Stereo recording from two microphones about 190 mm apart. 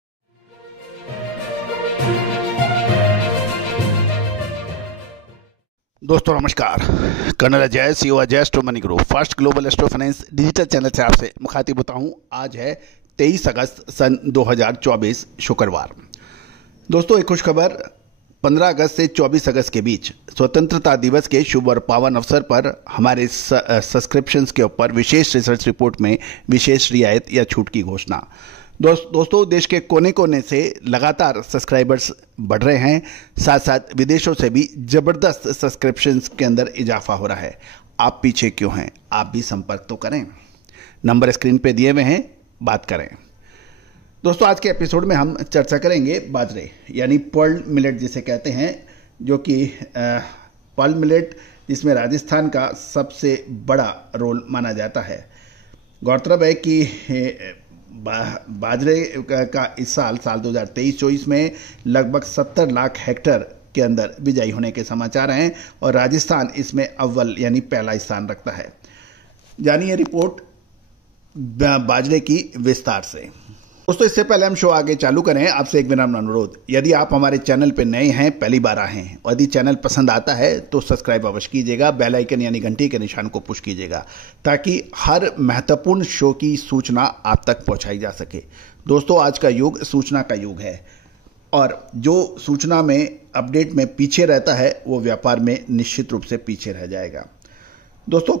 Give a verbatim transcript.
दोस्तों नमस्कार, colonel Ajay CEO Ajay astro money group first global astro finance digital channel से आपसे मुखातिब होता हूं। आज है तेईस अगस्त सन दो हज़ार चौबीस शुक्रवार। दोस्तों एक खुशखबर, पंद्रह अगस्त से चौबीस अगस्त के बीच स्वतंत्रता दिवस के शुभ और पावन अवसर पर हमारे सब्सक्रिप्शंस के ऊपर विशेष रिसर्च रिपोर्ट में विशेष रियायत या छूट की घोषणा। दोस्त दोस्तों देश के कोने कोने से लगातार सब्सक्राइबर्स बढ़ रहे हैं, साथ साथ विदेशों से भी ज़बरदस्त सब्सक्रिप्शंस के अंदर इजाफा हो रहा है। आप पीछे क्यों हैं? आप भी संपर्क तो करें, नंबर स्क्रीन पे दिए हुए हैं, बात करें। दोस्तों आज के एपिसोड में हम चर्चा करेंगे बाजरे यानी पर्ल मिलेट जिसे कहते हैं, जो कि पर्ल मिलेट जिसमें राजस्थान का सबसे बड़ा रोल माना जाता है। गौरतलब है कि बा, बाजरे का इस साल साल दो हज़ार तेईस चौबीस में लगभग सत्तर लाख हेक्टेयर के अंदर बिजाई होने के समाचार हैं और राजस्थान इसमें अव्वल यानी पहला स्थान रखता है। जानिए रिपोर्ट बाजरे की विस्तार से। दोस्तों इससे पहले हम शो आगे चालू करें, आपसे एक विनम्र अनुरोध, यदि आप हमारे चैनल पर नए हैं, पहली बार आए हैं और यदि चैनल पसंद आता है तो सब्सक्राइब अवश्य कीजिएगा, बेल आइकन यानी घंटी के निशान को पुश कीजिएगा ताकि हर महत्वपूर्ण शो की सूचना आप तक पहुंचाई जा सके। दोस्तों आज का युग सूचना का युग है और जो सूचना में अपडेट में पीछे रहता है वो व्यापार में निश्चित रूप से पीछे रह जाएगा। दोस्तों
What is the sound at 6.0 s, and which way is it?
Speech, 60° right (ahead or behind).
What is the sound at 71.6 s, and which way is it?
Speech, 50° right (ahead or behind).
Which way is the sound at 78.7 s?
60° right (ahead or behind).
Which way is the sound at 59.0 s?
60° right (ahead or behind).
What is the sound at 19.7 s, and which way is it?
A man's voice, 60° right (ahead or behind).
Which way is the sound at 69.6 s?
45° right (ahead or behind).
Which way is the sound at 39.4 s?
65° right (ahead or behind).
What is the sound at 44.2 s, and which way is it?
Speech, 60° right (ahead or behind).